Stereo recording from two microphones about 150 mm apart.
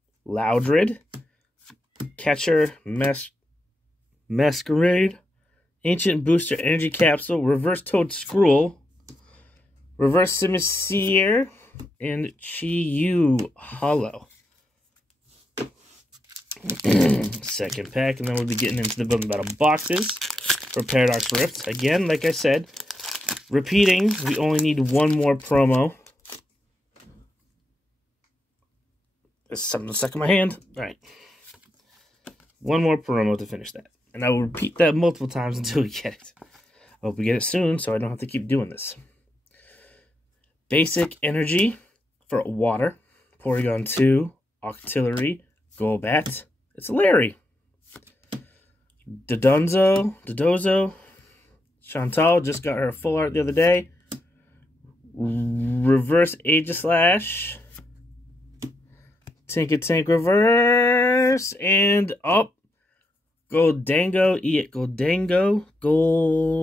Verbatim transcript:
Loudred, Catcher, Mas Masquerade, Ancient Booster Energy Capsule, Reverse Toad Skrull, Reverse Simisear, and Chi-Yu Hollow. Second pack, and then we'll be getting into the Build Battle boxes for Paradox Rifts. Again, like I said, repeating, we only need one more promo. There's something stuck in my hand. All right. One more promo to finish that. And I will repeat that multiple times until we get it. I hope we get it soon so I don't have to keep doing this. Basic Energy for Water. Porygon two, Octillery, Golbat. It's Larry. Dodonzo, Dodozo. Chantal just got her full art the other day. Reverse Aegislash. Tinkatank Reverse. And up. Oh, Goldango. Eat Goldango. Gold.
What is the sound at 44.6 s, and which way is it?
Speech, 15° left (ahead or behind).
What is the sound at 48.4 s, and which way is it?
Speech, 15° left (ahead or behind).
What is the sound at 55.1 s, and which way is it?
Speech, 10° left (ahead or behind).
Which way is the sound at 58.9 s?
15° left (ahead or behind).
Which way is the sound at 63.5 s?
15° left (ahead or behind).